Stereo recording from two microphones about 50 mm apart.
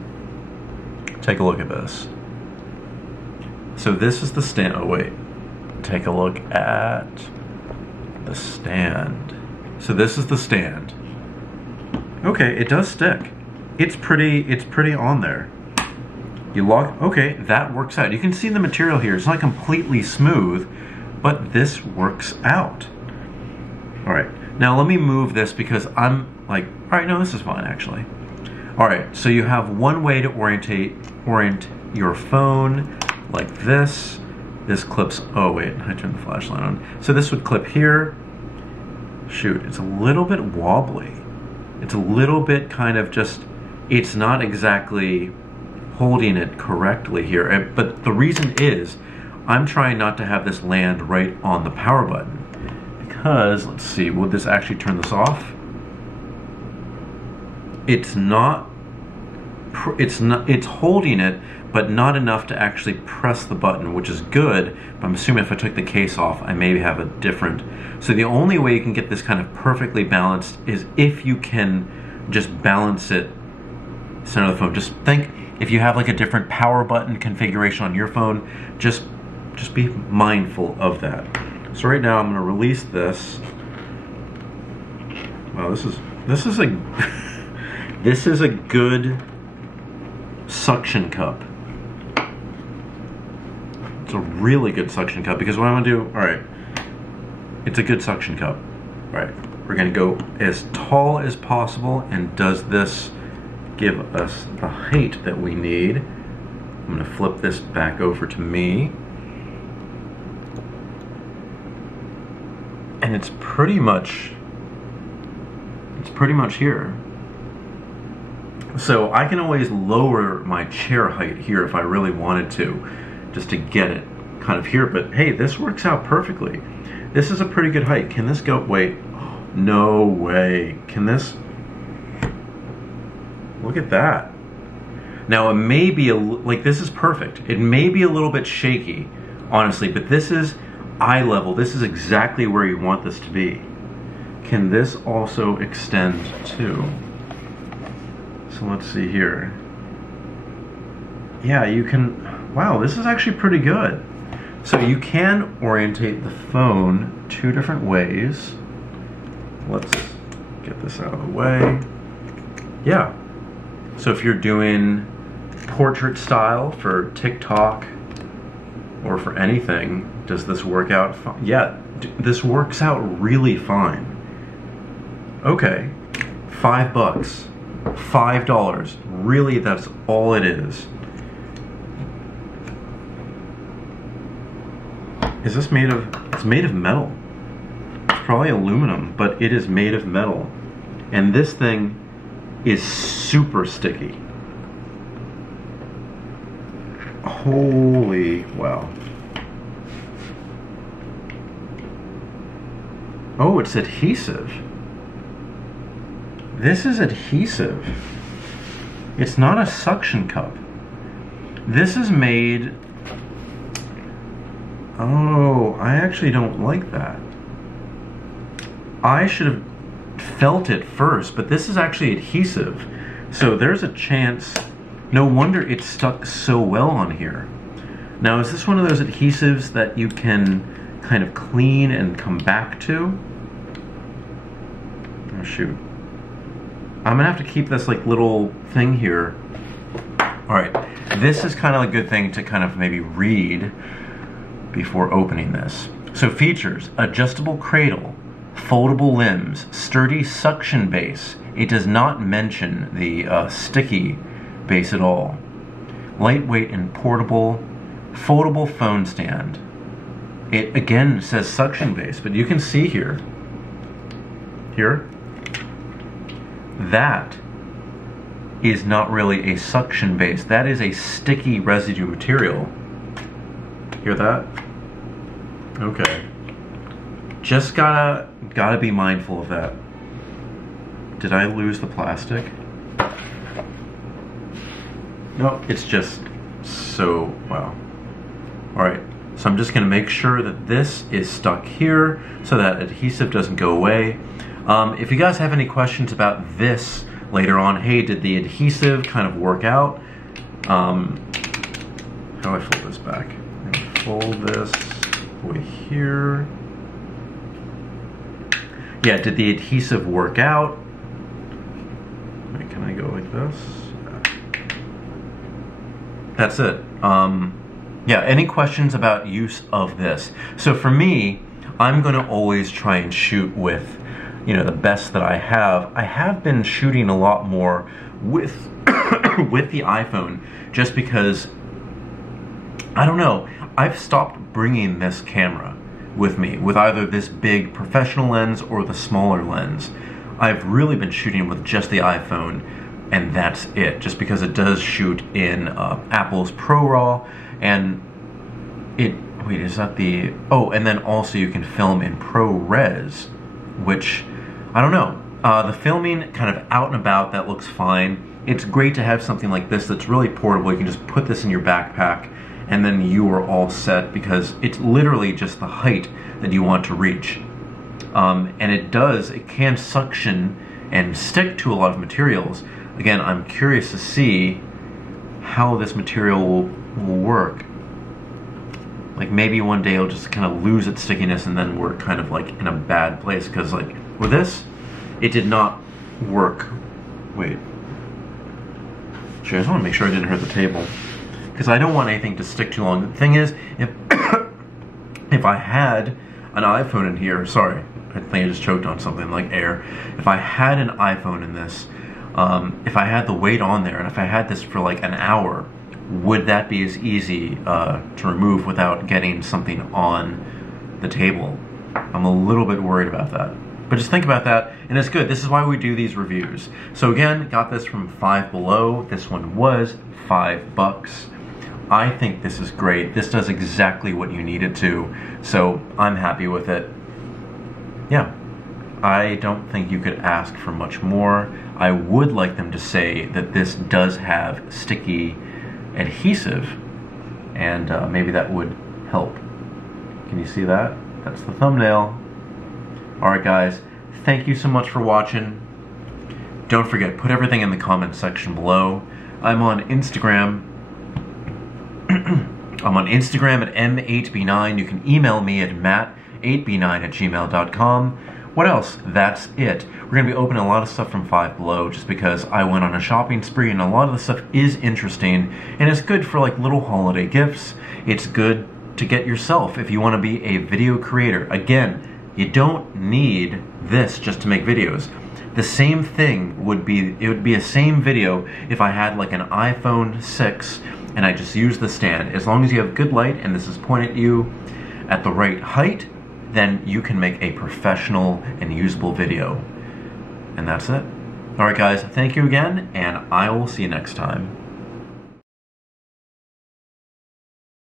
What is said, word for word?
Take a look at this. So this is the stand. Oh wait, take a look at the stand. So this is the stand. Okay, it does stick. It's pretty, it's pretty on there. You lock, okay, that works out. You can see the material here. It's not completely smooth, but this works out. All right, now let me move this because I'm like, all right, no, this is fine actually. All right, so you have one way to orientate, orient your phone like this. This clips, oh wait, I turned the flashlight on. So this would clip here. Shoot, it's a little bit wobbly. It's a little bit kind of just, it's not exactly holding it correctly here. But the reason is, I'm trying not to have this land right on the power button. Because, let's see, would this actually turn this off? It's not, it's not, it's holding it, but not enough to actually press the button, which is good. But I'm assuming if I took the case off, I maybe have a different. So the only way you can get this kind of perfectly balanced is if you can just balance it center of the phone. Just think, if you have like a different power button configuration on your phone, just, just be mindful of that. So right now I'm gonna release this. Wow, this is, this is a, this is a good suction cup. It's a really good suction cup because what I'm gonna do, all right, it's a good suction cup. All right, we're gonna go as tall as possible, and does this give us the height that we need? I'm gonna flip this back over to me. And it's pretty much, it's pretty much here. So I can always lower my chair height here if I really wanted to, just to get it kind of here. But hey, this works out perfectly. This is a pretty good height. Can this go, wait, no way. Can this, look at that. Now it may be, a, like this is perfect. It may be a little bit shaky, honestly, but this is eye level. This is exactly where you want this to be. Can this also extend too? So let's see here. Yeah, you can, wow, this is actually pretty good. So you can orientate the phone two different ways. Let's get this out of the way. Yeah. So if you're doing portrait style for TikTok or for anything, does this work out fine? Yeah, this works out really fine. Okay, five bucks, five dollars. Really, that's all it is. Is this made of, it's made of metal. It's probably aluminum, but it is made of metal. And this thing is super sticky. Holy, wow. Oh, it's adhesive. This is adhesive. It's not a suction cup. This is made, oh, I actually don't like that. I should have felt it first, but this is actually adhesive. So there's a chance, no wonder it's stuck so well on here. Now, is this one of those adhesives that you can kind of clean and come back to? Oh shoot. I'm gonna have to keep this like little thing here. All right, this is kind of a good thing to kind of maybe read before opening this. So features, adjustable cradle, foldable limbs, sturdy suction base. It does not mention the uh, sticky base at all. Lightweight and portable, foldable phone stand. It again says suction base, but you can see here, here, that is not really a suction base. That is a sticky residue material. Hear that? Okay. Just gotta, gotta be mindful of that. Did I lose the plastic? No, it's just so, wow. All right, so I'm just gonna make sure that this is stuck here so that adhesive doesn't go away. Um, if you guys have any questions about this later on, hey, did the adhesive kind of work out? Um, how do I fold this back? I'm gonna fold this way here. Yeah, did the adhesive work out? Wait, can I go like this? That's it. Um, yeah, any questions about use of this? So for me, I'm gonna always try and shoot with, you know, the best that I have. I have been shooting a lot more with, with the iPhone just because, I don't know, I've stopped bringing this camera with me, with either this big professional lens or the smaller lens. I've really been shooting with just the iPhone, and that's it, just because it does shoot in uh, Apple's ProRAW, and it, wait, is that the, oh, and then also you can film in ProRes, which, I don't know, uh, the filming kind of out and about, that looks fine. It's great to have something like this that's really portable. You can just put this in your backpack, and then you are all set, because it's literally just the height that you want to reach. Um, and it does, it can suction and stick to a lot of materials. Again, I'm curious to see how this material will, will work. Like maybe one day it'll just kind of lose its stickiness and then we're kind of like in a bad place, because like with this, it did not work. Wait. Sure, I just want to make sure I didn't hurt the table, because I don't want anything to stick too long. The thing is, if if I had an iPhone in here, sorry, I think I just choked on something like air. If I had an iPhone in this, um, if I had the weight on there, and if I had this for like an hour, would that be as easy uh, to remove without getting something on the table? I'm a little bit worried about that. But just think about that, and it's good. This is why we do these reviews. So again, got this from Five Below. This one was five bucks. I think this is great. This does exactly what you need it to, so I'm happy with it. Yeah, I don't think you could ask for much more. I would like them to say that this does have sticky adhesive, and uh, maybe that would help. Can you see that? That's the thumbnail. Alright guys, thank you so much for watching. Don't forget, put everything in the comments section below. I'm on Instagram. I'm on Instagram at M eight B nine. You can email me at Matt eight B nine at gmail dot com. What else? That's it. We're going to be opening a lot of stuff from Five Below just because I went on a shopping spree, and a lot of the stuff is interesting, and it's good for like little holiday gifts. It's good to get yourself if you want to be a video creator. Again, you don't need this just to make videos. The same thing would be, it would be a same video if I had like an iPhone six and I just used the stand. As long as you have good light and this is pointed at you at the right height, then you can make a professional and usable video. And that's it. Alright guys, thank you again, and I will see you next time.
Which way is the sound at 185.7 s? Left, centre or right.
Centre.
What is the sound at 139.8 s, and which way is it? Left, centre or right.
Speech, centre.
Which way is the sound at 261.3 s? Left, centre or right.
Centre.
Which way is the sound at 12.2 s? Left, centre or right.
Centre.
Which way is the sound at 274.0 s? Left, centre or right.
Centre.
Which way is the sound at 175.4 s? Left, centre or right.
Centre.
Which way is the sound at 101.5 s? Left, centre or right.
Centre.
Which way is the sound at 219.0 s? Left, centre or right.
Centre.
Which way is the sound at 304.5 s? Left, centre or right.
Right.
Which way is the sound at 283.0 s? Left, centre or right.
Left.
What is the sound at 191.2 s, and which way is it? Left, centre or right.
Speech, centre.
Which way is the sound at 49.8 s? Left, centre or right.
Centre.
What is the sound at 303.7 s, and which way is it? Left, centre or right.
Typewriter, right.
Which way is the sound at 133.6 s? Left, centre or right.
Centre.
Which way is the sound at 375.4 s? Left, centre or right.
Centre.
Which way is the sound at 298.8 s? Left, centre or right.
Right.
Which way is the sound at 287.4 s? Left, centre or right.
Right.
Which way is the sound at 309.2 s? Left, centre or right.
Right.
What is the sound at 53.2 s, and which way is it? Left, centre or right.
Speech, right.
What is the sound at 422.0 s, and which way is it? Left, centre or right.
Speech, centre.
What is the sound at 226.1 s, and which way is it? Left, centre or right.
Speech, right.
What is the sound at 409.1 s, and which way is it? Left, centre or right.
Speech, right.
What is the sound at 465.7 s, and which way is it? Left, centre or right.
Speech, centre.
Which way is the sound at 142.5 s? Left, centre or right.
Centre.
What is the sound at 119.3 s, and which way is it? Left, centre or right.
Speech, centre.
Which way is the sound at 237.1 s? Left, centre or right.
Right.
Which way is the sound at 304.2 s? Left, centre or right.
Right.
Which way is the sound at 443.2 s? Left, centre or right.
Right.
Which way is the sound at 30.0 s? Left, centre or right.
Centre.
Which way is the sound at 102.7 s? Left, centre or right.
Centre.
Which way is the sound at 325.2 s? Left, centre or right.
Centre.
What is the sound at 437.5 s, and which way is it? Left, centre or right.
Speech, right.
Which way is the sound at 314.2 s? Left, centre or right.
Right.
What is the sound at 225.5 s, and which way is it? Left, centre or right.
Speech, centre.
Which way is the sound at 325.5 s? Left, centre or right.
Centre.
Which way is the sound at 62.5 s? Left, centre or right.
Right.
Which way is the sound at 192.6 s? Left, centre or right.
Centre.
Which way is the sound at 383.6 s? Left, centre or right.
Centre.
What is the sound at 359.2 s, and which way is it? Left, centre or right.
Speech, centre.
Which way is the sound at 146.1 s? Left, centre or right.
Left.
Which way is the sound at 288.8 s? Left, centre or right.
Centre.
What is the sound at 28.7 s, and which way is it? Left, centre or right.
Speech, centre.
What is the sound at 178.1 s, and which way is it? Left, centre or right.
Speech, centre.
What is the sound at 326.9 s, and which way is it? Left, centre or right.
Speech, right.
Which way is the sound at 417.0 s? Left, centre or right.
Centre.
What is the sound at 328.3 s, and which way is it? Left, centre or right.
Speech, centre.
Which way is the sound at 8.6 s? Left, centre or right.
Centre.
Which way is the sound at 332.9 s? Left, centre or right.
Centre.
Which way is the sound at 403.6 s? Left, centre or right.
Centre.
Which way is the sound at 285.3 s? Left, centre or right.
Right.